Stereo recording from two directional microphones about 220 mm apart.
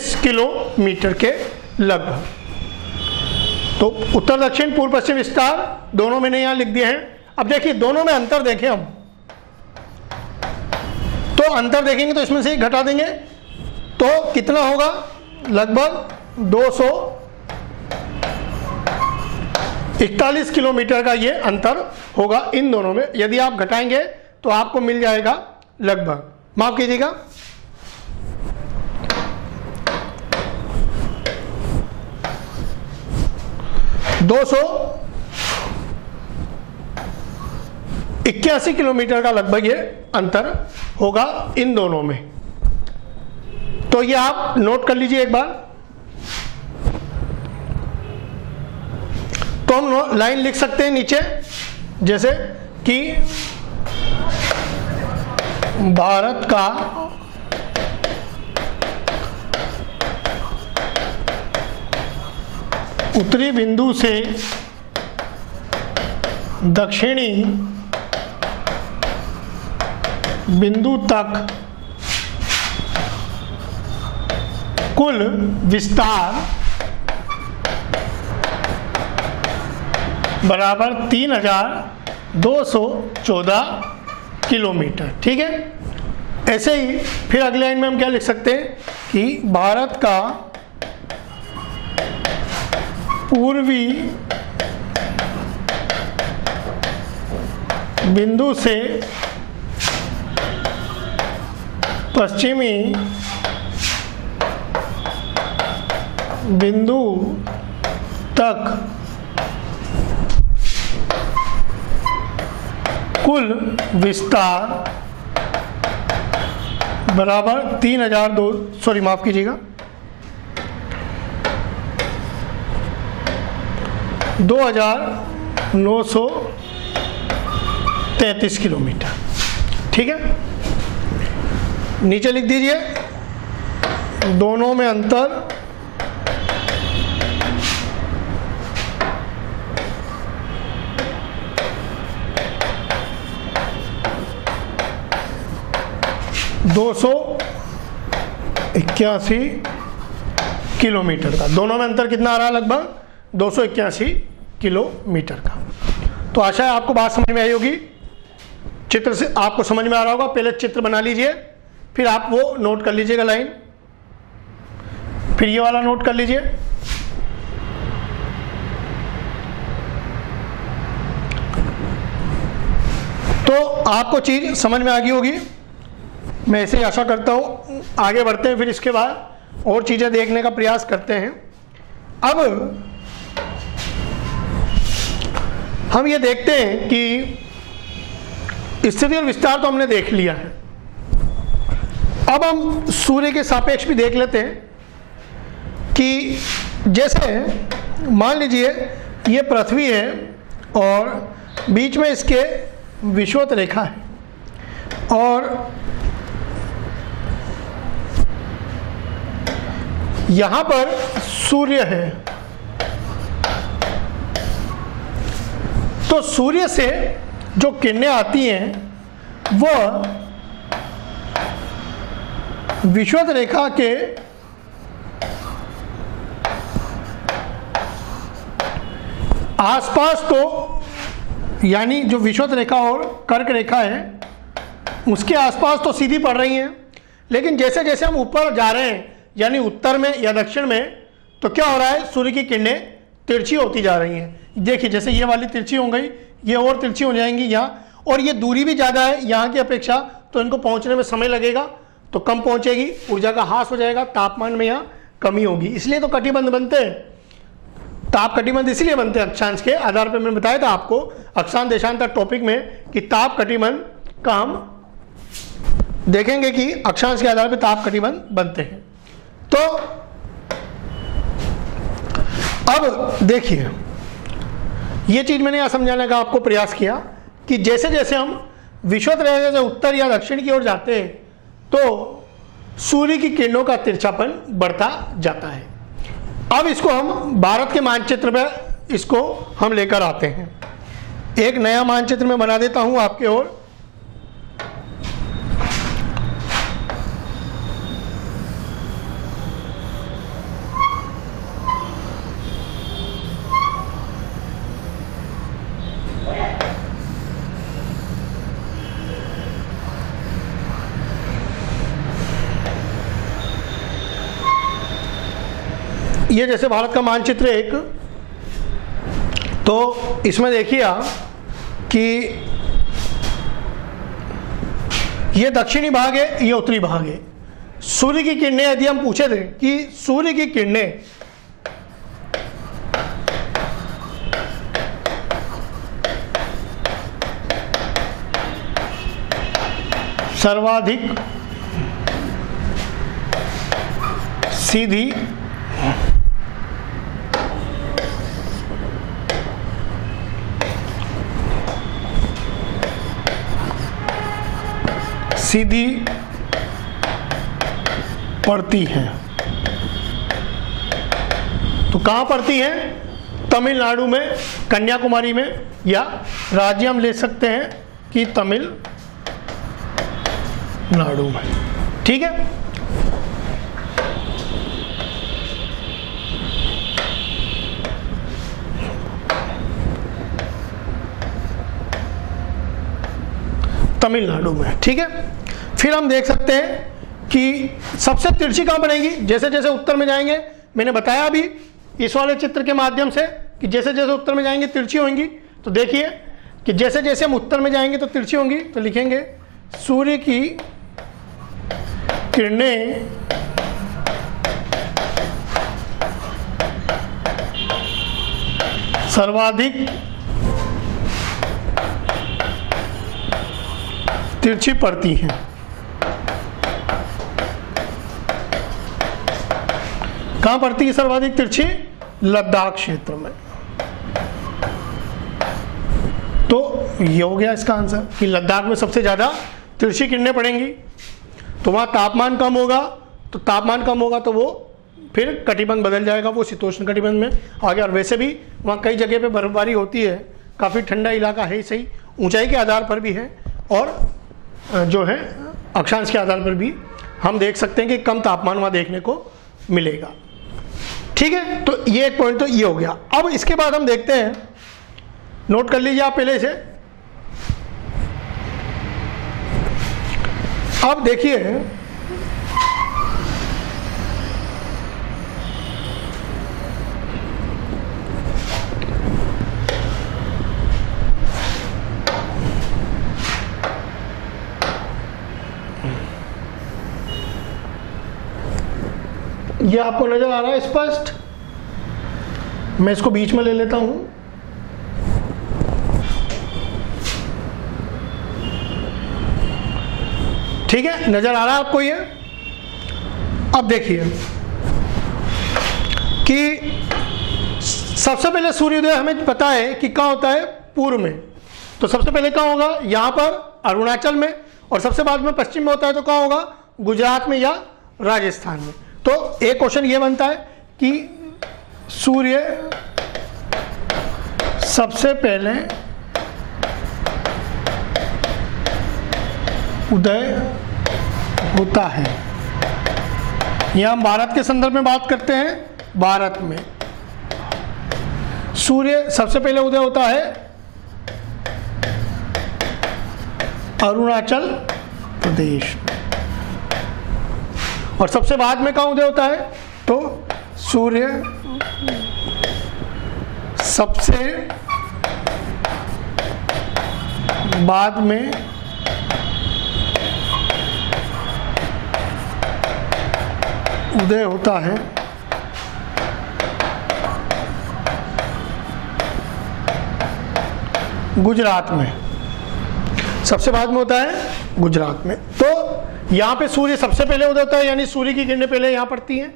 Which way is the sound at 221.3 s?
15° right (ahead or behind).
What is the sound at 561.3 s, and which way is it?
Speech, 20° right (ahead or behind).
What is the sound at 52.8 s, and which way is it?
Music, 15° right (ahead or behind).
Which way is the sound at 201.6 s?
10° right (ahead or behind).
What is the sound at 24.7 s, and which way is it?
Speech, 20° right (ahead or behind).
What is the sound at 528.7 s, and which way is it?
A man's voice, 15° right (ahead or behind).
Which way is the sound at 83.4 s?
15° right (ahead or behind).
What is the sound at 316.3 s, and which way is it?
A man's voice, 15° right (ahead or behind).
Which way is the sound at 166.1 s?
15° right (ahead or behind).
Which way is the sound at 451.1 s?
10° right (ahead or behind).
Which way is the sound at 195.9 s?
10° right (ahead or behind).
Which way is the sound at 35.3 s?
10° right (ahead or behind).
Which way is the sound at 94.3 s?
15° right (ahead or behind).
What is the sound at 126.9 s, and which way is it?
Music, 15° right (ahead or behind).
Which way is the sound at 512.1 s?
20° right (ahead or behind).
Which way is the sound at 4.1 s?
30° right (ahead or behind).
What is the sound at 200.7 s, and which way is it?
A woman's voice, 25° right (ahead or behind).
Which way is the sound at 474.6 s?
15° right (ahead or behind).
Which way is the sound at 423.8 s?
20° right (ahead or behind).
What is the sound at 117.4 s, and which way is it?
A man's voice, 25° right (ahead or behind).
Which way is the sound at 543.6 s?
20° right (ahead or behind).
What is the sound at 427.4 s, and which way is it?
A man's voice, 20° right (ahead or behind).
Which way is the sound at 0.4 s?
35° right (ahead or behind).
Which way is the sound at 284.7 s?
15° right (ahead or behind).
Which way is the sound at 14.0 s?
25° right (ahead or behind).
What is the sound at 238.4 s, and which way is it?
A man's voice, 15° right (ahead or behind).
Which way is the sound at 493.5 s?
20° right (ahead or behind).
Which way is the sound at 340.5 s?
20° right (ahead or behind).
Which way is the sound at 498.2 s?
15° right (ahead or behind).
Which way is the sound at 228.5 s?
20° right (ahead or behind).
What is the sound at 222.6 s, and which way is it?
Speech, 15° right (ahead or behind).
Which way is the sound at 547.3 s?
15° right (ahead or behind).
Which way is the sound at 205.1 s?
25° right (ahead or behind).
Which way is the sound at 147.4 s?
20° right (ahead or behind).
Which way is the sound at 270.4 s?
20° right (ahead or behind).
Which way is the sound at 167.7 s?
20° right (ahead or behind).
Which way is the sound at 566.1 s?
15° right (ahead or behind).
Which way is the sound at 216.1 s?
20° right (ahead or behind).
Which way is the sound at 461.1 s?
15° right (ahead or behind).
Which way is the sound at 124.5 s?
20° right (ahead or behind).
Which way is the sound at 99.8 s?
10° right (ahead or behind).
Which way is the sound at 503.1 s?
35° right (ahead or behind).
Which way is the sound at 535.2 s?
15° right (ahead or behind).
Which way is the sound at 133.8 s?
15° right (ahead or behind).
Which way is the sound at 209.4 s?
20° right (ahead or behind).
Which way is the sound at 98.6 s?
10° right (ahead or behind).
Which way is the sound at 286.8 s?
25° right (ahead or behind).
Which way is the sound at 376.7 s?
10° right (ahead or behind).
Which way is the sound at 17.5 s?
15° right (ahead or behind).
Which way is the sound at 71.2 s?
20° right (ahead or behind).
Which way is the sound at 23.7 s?
15° right (ahead or behind).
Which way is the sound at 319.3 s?
10° right (ahead or behind).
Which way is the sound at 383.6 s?
15° right (ahead or behind).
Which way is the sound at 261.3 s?
15° right (ahead or behind).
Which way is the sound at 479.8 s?
25° right (ahead or behind).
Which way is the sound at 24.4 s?
35° right (ahead or behind).